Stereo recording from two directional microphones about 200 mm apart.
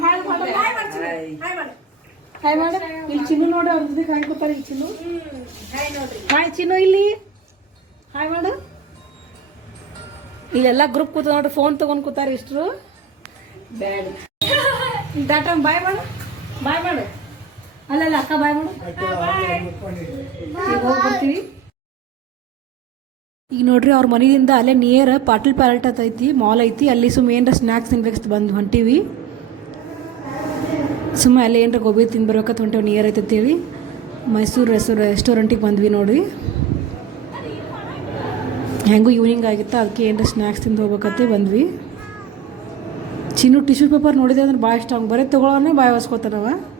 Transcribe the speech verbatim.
hi ಮಾಡ ಇಲ್ಲಿ ಚಿನ್ನು ನೋಡಿ ಅವ್ರ ಜೊತೆ ಹಾಯ್ ಕೊಡ್ತಾರೆ ಈ ಚಿನ್ನು ಹಾಯ್ ನೋಡ್ರಿ ಹಾಯ್ ಚಿನ್ನು ಇಲ್ಲಿ ಹಾಯ್ ಮಾಡು ಇಲ್ಲೆಲ್ಲ ಗ್ರೂಪ್ ಕೂತ ನೋಡ್ರಿ ಫೋನ್ ತಗೊಂಡ್ ಕೂತಾರೆ ಇಷ್ಟರು ಬ್ಯಾಡ ಟಾಟಾ ಬಾಯ್ ಮಾಡು ಬಾಯ್ ಮಾಡು ಅಲ್ಲಲ್ಲ ಅಕ್ಕ ಬಾಯ್ ಮಾಡು ಈಗ ಹೋಗಿ ಬರ್ತೀವಿ ಈಗ ನೋಡ್ರಿ ಅವ್ರ ಮನೆಯಿಂದ ಅಲ್ಲೇ ನಿಯರ್ ಪಾಟೀಲ್ ಪ್ಯಾಲೆಟ್ ಅಂತ ಐತಿ ಮಾಲ್ ಐತಿ ಅಲ್ಲಿ ಸುಮ್ಮ ಏನರ ಸ್ನ್ಯಾಕ್ಸ್ ತಿನ್ಬೇಕು ಬಂದು ಹೊಂಟೀವಿ ಸುಮ್ಮ ಅಲ್ಲೇ ಏನರ ಗೋಬಿ ತಿನ್ಬರ್ಬೇಕಂತ ಹೊಂಟೇವಿ ನಿಯರ್ ಐತೆ ಅಂತೇಳಿ ಮೈಸೂರು ರೆಸ್ಟೋ ರೆಸ್ಟೋರೆಂಟಿಗೆ ಬಂದ್ವಿ ನೋಡ್ರಿ ಹೆಂಗೂ ಈವ್ನಿಂಗ್ ಆಗಿತ್ತು ಅದಕ್ಕೆ ಏನರ ಸ್ನ್ಯಾಕ್ಸ್ ತಿಂದು ಹೋಗ್ಬೇಕಂತ ಬಂದ್ವಿ ಚಿನ್ನು ಟಿಶ್ಯೂ ಪೇಪರ್ ನೋಡಿದೆ ಅಂದ್ರೆ ಭಾಳ ಇಷ್ಟ ಅವ್ನು ಬರೀ ತೊಗೊಳೋನೇ ಬಾಯ್ ಹೊಸ್ಕೋತಾನವ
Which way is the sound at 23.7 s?
45° right (ahead or behind).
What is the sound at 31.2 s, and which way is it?
Speech, 40° right (ahead or behind).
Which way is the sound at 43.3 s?
35° right (ahead or behind).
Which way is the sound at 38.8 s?
40° right (ahead or behind).